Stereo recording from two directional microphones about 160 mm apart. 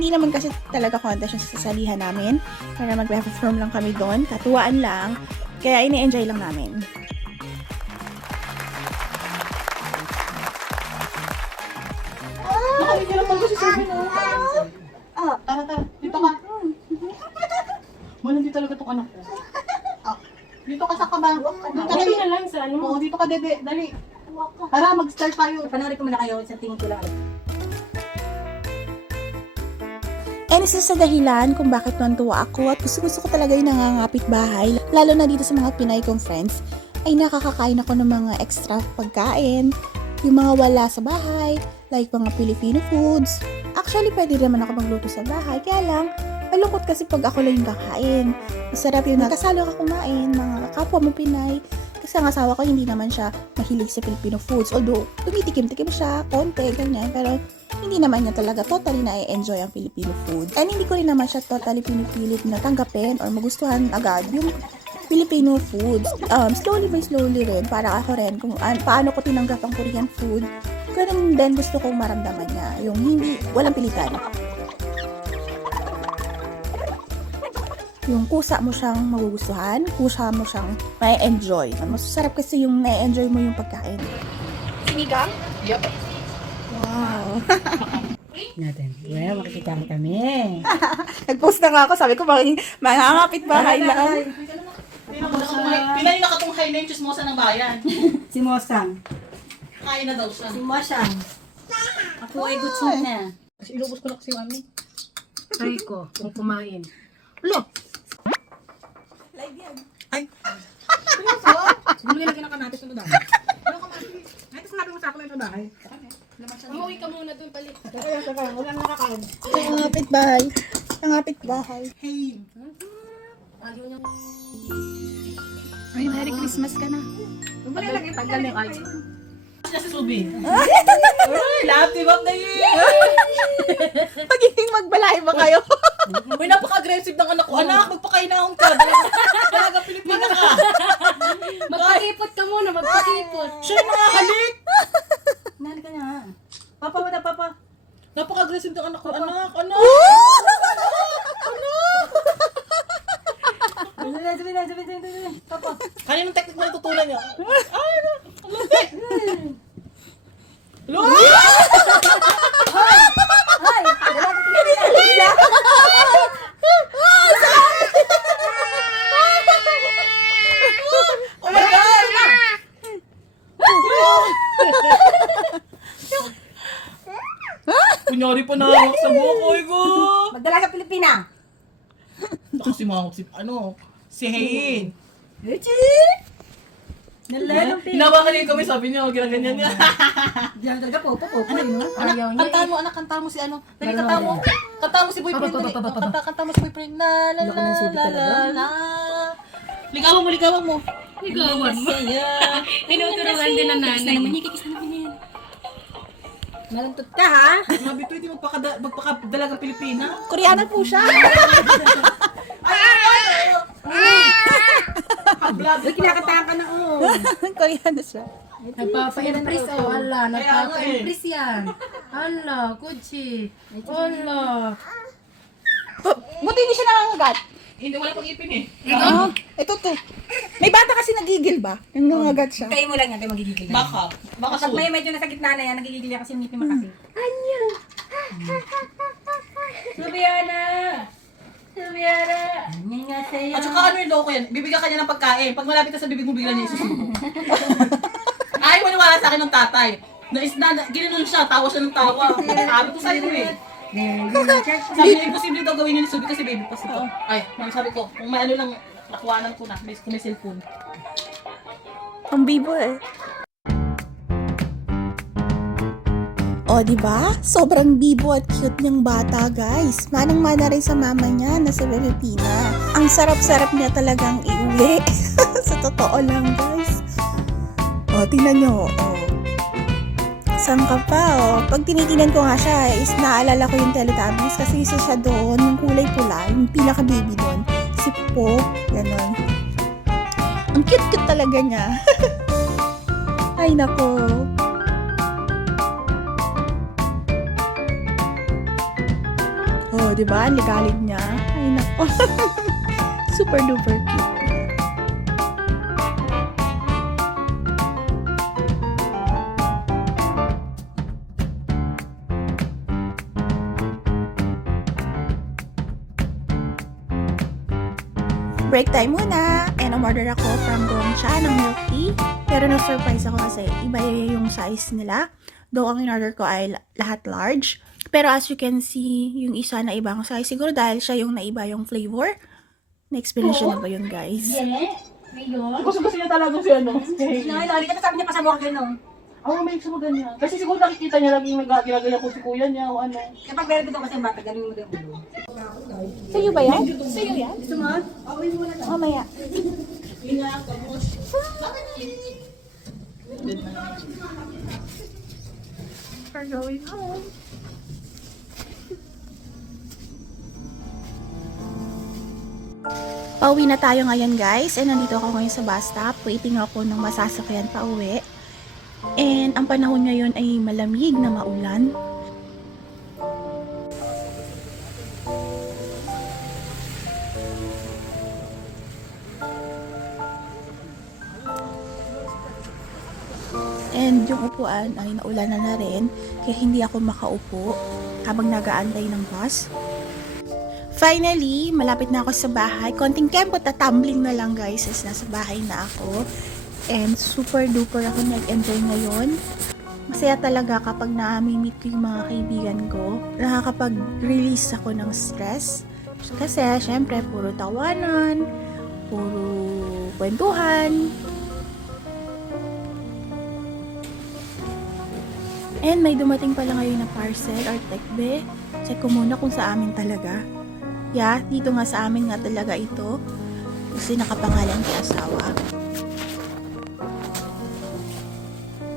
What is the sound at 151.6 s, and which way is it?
Snicker, 30° right (ahead or behind).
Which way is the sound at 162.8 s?
25° left (ahead or behind).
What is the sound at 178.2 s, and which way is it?
Speech, 50° right (ahead or behind).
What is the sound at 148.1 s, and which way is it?
A woman's voice, 50° right (ahead or behind).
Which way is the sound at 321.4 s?
Centre (ahead or behind).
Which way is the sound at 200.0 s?
45° right (ahead or behind).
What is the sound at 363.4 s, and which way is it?
A woman's voice, 20° right (ahead or behind).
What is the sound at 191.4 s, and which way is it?
Speech, 45° right (ahead or behind).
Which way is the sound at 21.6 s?
Centre (ahead or behind).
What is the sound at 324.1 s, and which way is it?
A woman's voice, 10° right (ahead or behind).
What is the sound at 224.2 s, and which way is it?
Speech, 35° left (ahead or behind).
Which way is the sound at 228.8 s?
30° left (ahead or behind).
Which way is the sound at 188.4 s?
55° right (ahead or behind).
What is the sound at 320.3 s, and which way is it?
Music, centre (ahead or behind).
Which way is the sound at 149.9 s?
20° left (ahead or behind).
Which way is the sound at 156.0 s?
50° right (ahead or behind).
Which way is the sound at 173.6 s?
25° left (ahead or behind).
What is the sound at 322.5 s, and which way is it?
A woman's voice, 10° right (ahead or behind).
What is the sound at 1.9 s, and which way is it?
Speech, 25° right (ahead or behind).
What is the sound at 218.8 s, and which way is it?
A woman's voice, 30° left (ahead or behind).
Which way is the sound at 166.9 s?
30° left (ahead or behind).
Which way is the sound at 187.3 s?
90° left.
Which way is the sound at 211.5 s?
45° right (ahead or behind).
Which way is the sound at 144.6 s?
25° left (ahead or behind).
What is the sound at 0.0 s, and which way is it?
Speech, 10° right (ahead or behind).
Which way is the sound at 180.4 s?
35° left (ahead or behind).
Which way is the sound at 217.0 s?
40° right (ahead or behind).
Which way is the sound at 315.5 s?
5° right (ahead or behind).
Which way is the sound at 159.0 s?
30° left (ahead or behind).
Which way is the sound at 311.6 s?
Centre (ahead or behind).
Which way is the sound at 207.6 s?
45° right (ahead or behind).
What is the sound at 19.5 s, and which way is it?
Laughter, 5° left (ahead or behind).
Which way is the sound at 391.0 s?
10° right (ahead or behind).